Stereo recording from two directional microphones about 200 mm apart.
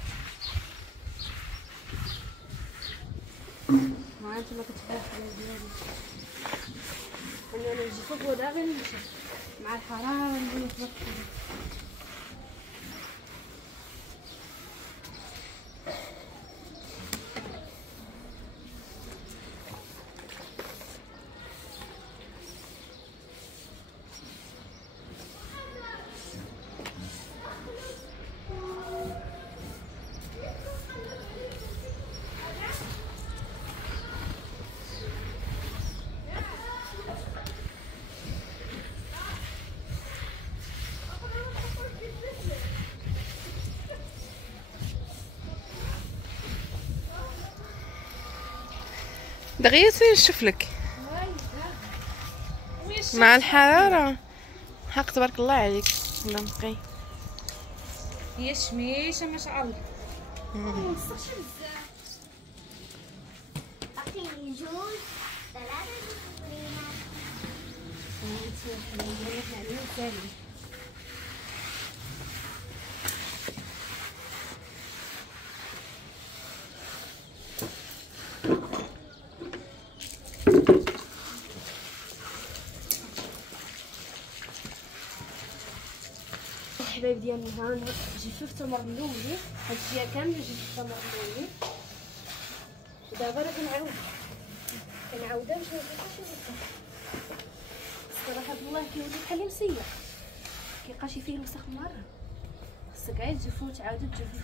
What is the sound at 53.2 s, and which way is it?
Speech, centre (ahead or behind).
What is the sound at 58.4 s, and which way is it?
A woman's voice, 55° right (ahead or behind).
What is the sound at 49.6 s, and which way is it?
Speech, centre (ahead or behind).